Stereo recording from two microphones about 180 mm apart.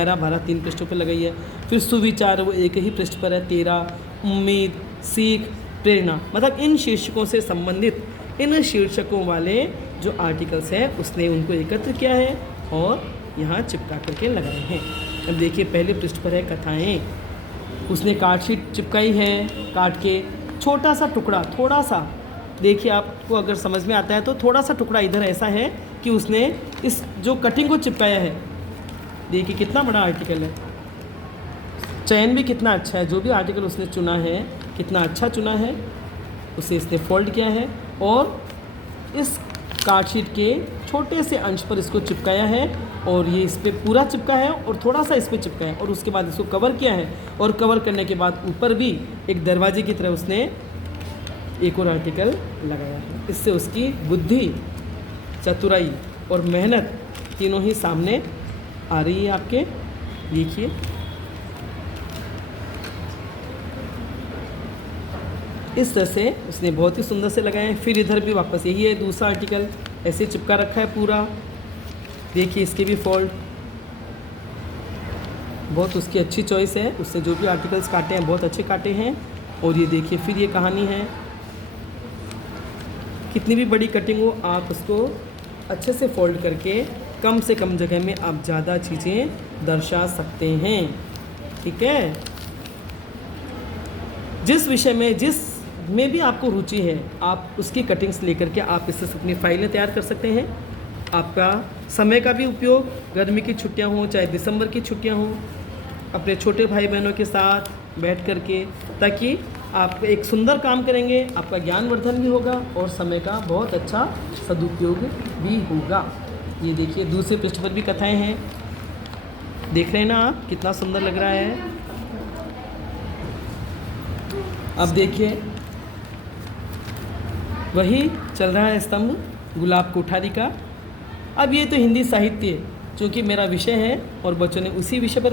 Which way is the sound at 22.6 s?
40° left (ahead or behind).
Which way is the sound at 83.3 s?
40° left (ahead or behind).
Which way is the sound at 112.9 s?
25° left (ahead or behind).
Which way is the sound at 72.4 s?
35° left (ahead or behind).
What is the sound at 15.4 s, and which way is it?
Speech, 45° left (ahead or behind).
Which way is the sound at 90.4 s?
35° left (ahead or behind).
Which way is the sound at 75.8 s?
30° left (ahead or behind).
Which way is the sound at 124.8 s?
30° left (ahead or behind).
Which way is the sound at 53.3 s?
35° left (ahead or behind).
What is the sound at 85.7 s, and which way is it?
Speech, 30° left (ahead or behind).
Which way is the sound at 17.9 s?
35° left (ahead or behind).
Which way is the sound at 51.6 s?
35° left (ahead or behind).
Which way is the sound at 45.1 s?
30° left (ahead or behind).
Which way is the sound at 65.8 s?
30° left (ahead or behind).